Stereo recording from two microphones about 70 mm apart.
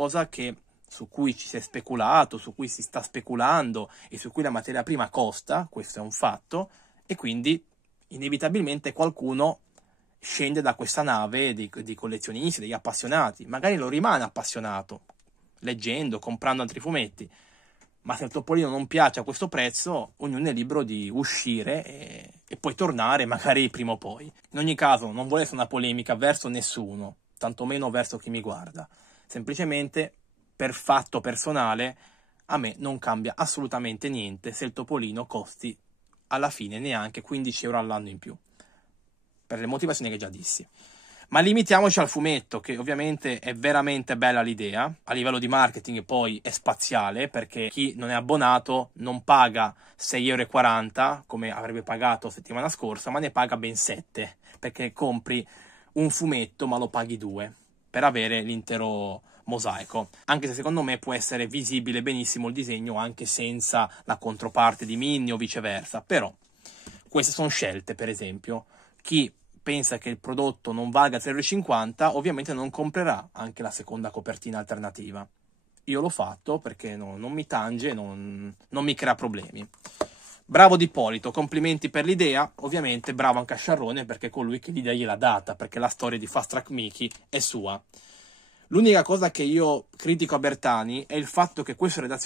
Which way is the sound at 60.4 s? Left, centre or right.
Right.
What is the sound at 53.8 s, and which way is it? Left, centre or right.
Speech, right.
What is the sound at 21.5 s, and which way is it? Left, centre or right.
Speech, right.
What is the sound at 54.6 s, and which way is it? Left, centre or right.
Speech, right.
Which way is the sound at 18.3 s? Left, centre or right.
Right.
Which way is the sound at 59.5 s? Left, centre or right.
Centre.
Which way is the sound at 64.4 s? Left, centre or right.
Right.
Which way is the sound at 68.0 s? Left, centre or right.
Right.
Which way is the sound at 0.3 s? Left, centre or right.
Right.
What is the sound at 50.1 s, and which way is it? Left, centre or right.
Speech, centre.